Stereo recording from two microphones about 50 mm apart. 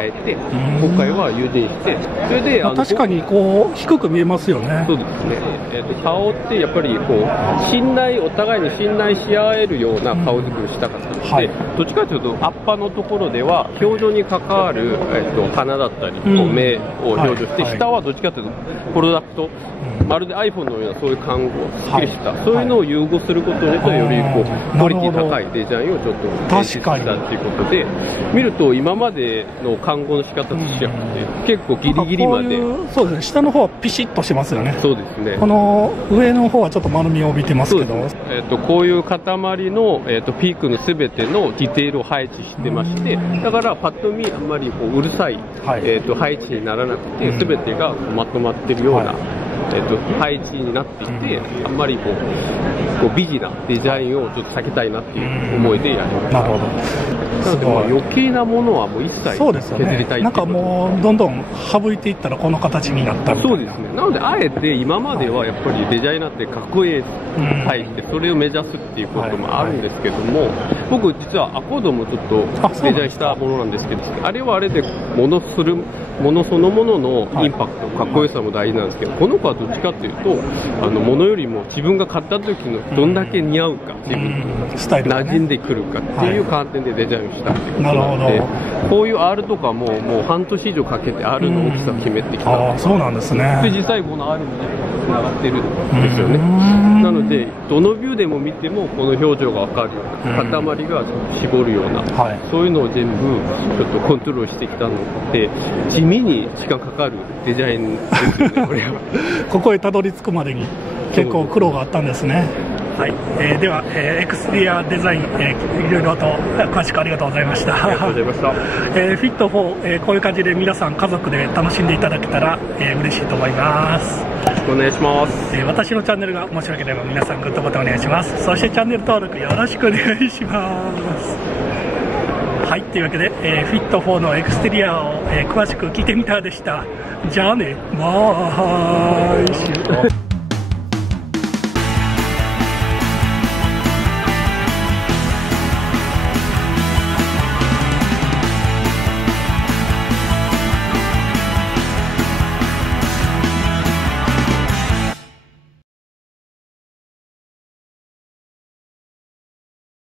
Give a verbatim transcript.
て国会は油田して、それであの確かにこう低く見えますよね。そうですね。えっと顔ってやっぱりこう信頼お互いに信頼し合えるような顔作りをしたかったので、うんはい、どっちかというとアッパーのところでは表情に関わるえっと鼻だったり、うん、目を表情して、はい、下はどっちかというとプロダクト、うん、まるで iPhone のようなそういう看護すっきりした、はい、そういうのを融合することによってよりこうクオリティ高いデザインをちょっと演出したということで、見ると今までの看護の仕方と違って、結構ギリギリまで、こういうそうですね、下の方はピシッとしてますよね。そうですね。この上の方はちょっと丸みを帯びてますけど、えー、とこういう塊の、えー、とピークのすべてのディテールを配置してまして、だからパッと見あんまりこううるさい、はい、えー、と配置にならなくて、すべてがまとまっているような、はい、えー、と配置になっていて、うん、あんまりこう、こうビジなデザインをちょっと避けたいなっていう思いでやりました。なるほど。なのでまあ余計なものはもう一切削りたい、ね、なんかもうどんどん省いていったらこの形になったみたいな。そうですね。なのであえて今まではやっぱりデザイナーってかっこいい入ってそれを目指すっていうこともあるんですけども、僕実はアコードもちょっとデザインしたものなんですけど、あれはあれでものするものそのもののインパクト、かっこよさも大事なんですけど、この子はどっちかっていうとあのものよりも自分が買った時のどんだけ似合うか、自分とスタイル馴染んでくるかっていう観点でデザインをしたっていうことなので、こういう アール とかももう半年以上かけて アール の大きさを決めてきた。あ、そうなんですね。で実際この アール につながってるんですよね。なのでどのビューでも見てもこの表情が分かるような、塊が絞るような、はい、そういうのを全部ちょっとコントロールしてきたので、地味に時間かかるデザインですよね。これはここへたどり着くまでに結構苦労があったんですね。はい、えー、では、えー、エクステリアデザイン、えー、いろいろと詳しくありがとうございました。ありがとうございました。えー、フィットフォー、えー、こういう感じで皆さん家族で楽しんでいただけたら、えー、嬉しいと思います。よろしくお願いします。えー、私のチャンネルが面白ければ皆さんグッドボタンお願いします。そしてチャンネル登録よろしくお願いします。はい、というわけで、えー、フィットフォーのエクステリアを、えー、詳しく聞いてみたでした。じゃあね、バイ。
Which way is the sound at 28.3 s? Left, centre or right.
Left.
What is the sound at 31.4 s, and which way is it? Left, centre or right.
Speech, left.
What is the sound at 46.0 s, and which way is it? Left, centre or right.
A man's voice, left.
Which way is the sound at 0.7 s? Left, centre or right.
Left.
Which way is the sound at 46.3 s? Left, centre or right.
Left.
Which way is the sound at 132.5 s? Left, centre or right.
Right.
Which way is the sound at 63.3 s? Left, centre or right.
Left.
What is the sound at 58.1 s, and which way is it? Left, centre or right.
A man's voice, left.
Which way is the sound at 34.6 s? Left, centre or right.
Left.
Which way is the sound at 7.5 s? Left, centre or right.
Left.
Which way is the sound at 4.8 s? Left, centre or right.
Left.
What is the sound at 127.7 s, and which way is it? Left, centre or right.
Speech, right.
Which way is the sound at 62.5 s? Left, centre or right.
Centre.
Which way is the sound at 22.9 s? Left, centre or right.
Left.